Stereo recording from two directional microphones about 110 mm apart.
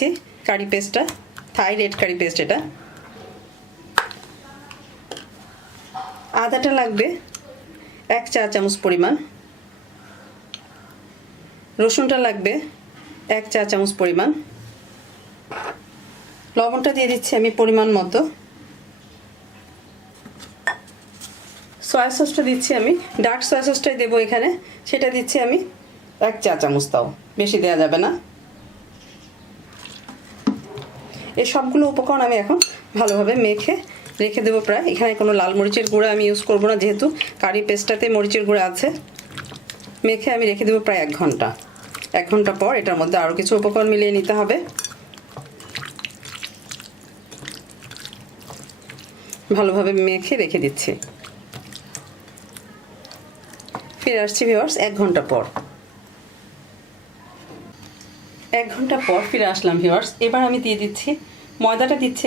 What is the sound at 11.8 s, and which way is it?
Speech, 40° right (ahead or behind).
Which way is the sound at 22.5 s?
45° right (ahead or behind).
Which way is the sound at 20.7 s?
5° left (ahead or behind).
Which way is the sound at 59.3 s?
50° right (ahead or behind).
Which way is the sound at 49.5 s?
40° right (ahead or behind).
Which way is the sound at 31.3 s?
40° right (ahead or behind).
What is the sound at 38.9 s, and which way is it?
Drip, centre (ahead or behind).